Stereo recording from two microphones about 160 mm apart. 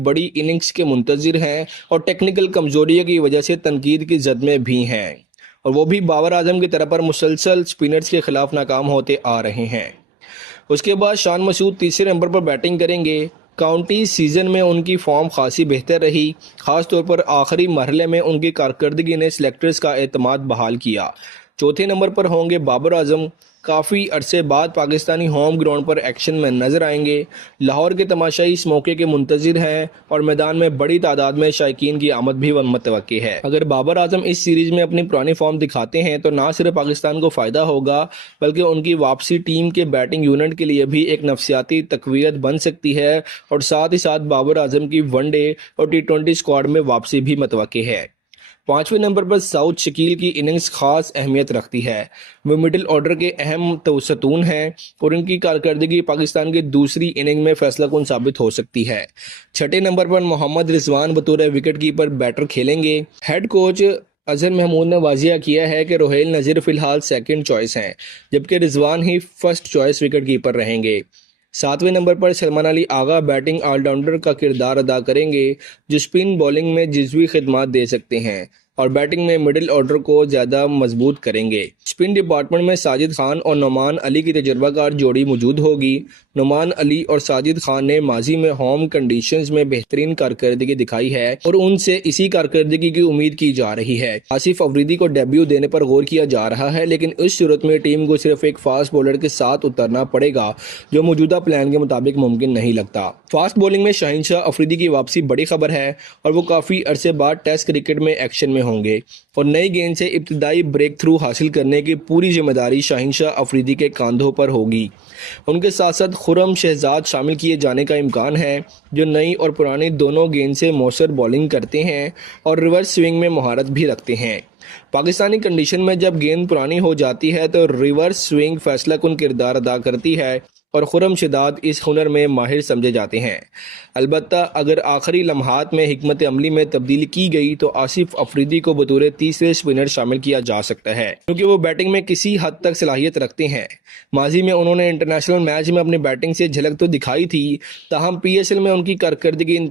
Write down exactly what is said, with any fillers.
बड़ी इनिंग्स के मुंतजिर हैं और टेक्निकल कमजोरियों की वजह से तनकीद की जद में भी हैं और वो भी बाबर आजम की तरफ पर मुसलसल स्पिनर्स के खिलाफ नाकाम होते आ रहे हैं। उसके बाद शान मसूद तीसरे नंबर पर बैटिंग करेंगे। काउंटी सीज़न में उनकी फॉर्म खासी बेहतर रही, ख़ास तौर पर आखिरी मरहले में उनकी कारकर्दगी ने सिलेक्टर्स का एतमाद बहाल किया। चौथे नंबर पर होंगे बाबर आजम। काफ़ी अरसे बाद पाकिस्तानी होम ग्राउंड पर एक्शन में नजर आएंगे। लाहौर के तमाशाई इस मौके के मुंतजिर हैं और मैदान में बड़ी तादाद में शायकीन की आमद भी मुतवक्की है। अगर बाबर आजम इस सीरीज़ में अपनी पुरानी फॉर्म दिखाते हैं तो ना सिर्फ पाकिस्तान को फ़ायदा होगा बल्कि उनकी वापसी टीम के बैटिंग यूनिट के लिए भी एक नफसियाती तकवीत बन सकती है और साथ ही साथ बाबर आजम की वनडे और टी ट्वेंटी स्क्वाड में वापसी भी मुतवक्की है। पाँचवें नंबर पर साउथ शकील की इनिंग्स खास अहमियत रखती है। वो मिडिल ऑर्डर के अहम सतून हैं और इनकी कारकर्दगी पाकिस्तान की दूसरी इनिंग में फैसलाकुन साबित हो सकती है। छठे नंबर पर मोहम्मद रिजवान बतौर विकेट कीपर बैटर खेलेंगे। हेड कोच अजहर महमूद ने वाजिया किया है कि रोहेल नज़ीर फिलहाल सेकंड चॉइस हैं जबकि रिजवान ही फर्स्ट चॉइस विकेट कीपर रहेंगे। सातवें नंबर पर सलमान अली आगा बैटिंग ऑलराउंडर का किरदार अदा करेंगे जो स्पिन बॉलिंग में जिज़वी खिदमात दे सकते हैं और बैटिंग में मिडिल ऑर्डर को ज़्यादा मजबूत करेंगे। स्पिन डिपार्टमेंट में साजिद खान और नुमान अली की तजर्बाकार जोड़ी मौजूद होगी। नुमान अली और साजिद खान ने माजी में होम कंडीशंस में बेहतरीन कारकर्दगी दिखाई है और उनसे इसी कारकर्दगी की उम्मीद की जा रही है। आसिफ अफरीदी को डेब्यू देने पर गौर किया जा रहा है, लेकिन इस सूरत में टीम को सिर्फ एक फास्ट बॉलर के साथ उतरना पड़ेगा जो मौजूदा प्लान के मुताबिक मुमकिन नहीं लगता। फास्ट बॉलिंग में शाहीन शाह अफरीदी की वापसी बड़ी खबर है और वो काफ़ी अरसे बाद टेस्ट क्रिकेट में एक्शन में होंगे और नई गेंद से इब्तिदाई ब्रेक थ्रू हासिल करने की पूरी जिम्मेदारी शाहीन शाह अफरीदी के कंधों पर होगी। उनके साथ साथ खुरम शहजाद शामिल किए जाने का इम्कान है जो नई और पुरानी दोनों गेंद से मौसर बॉलिंग करते हैं और रिवर्स स्विंग में महारत भी रखते हैं। पाकिस्तानी कंडीशन में जब गेंद पुरानी हो जाती है तो रिवर्स स्विंग फैसलाकुन किरदार अदा करती है और खुरम शहजाद इस हुनर में माहिर समझे जाते हैं। अलबत्ता अगर आखिरी लम्हात में हिकमत अमली में तब्दीली की गई तो आसिफ अफरीदी को बतौर तीसरे स्पिनर शामिल किया जा सकता है क्योंकि वो बैटिंग में किसी हद तक सलाहियत रखते हैं। माजी में उन्होंने इंटरनेशनल मैच में अपनी बैटिंग से झलक तो दिखाई थी, ताहम पी एस एल में उनकी कारकर्दगी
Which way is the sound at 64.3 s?
45° right (ahead or behind).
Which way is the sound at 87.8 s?
50° right (ahead or behind).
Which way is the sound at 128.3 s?
55° right (ahead or behind).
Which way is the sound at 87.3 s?
65° right (ahead or behind).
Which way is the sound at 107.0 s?
50° right (ahead or behind).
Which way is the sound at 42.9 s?
50° right (ahead or behind).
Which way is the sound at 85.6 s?
60° right (ahead or behind).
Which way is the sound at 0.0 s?
45° right (ahead or behind).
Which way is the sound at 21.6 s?
50° right (ahead or behind).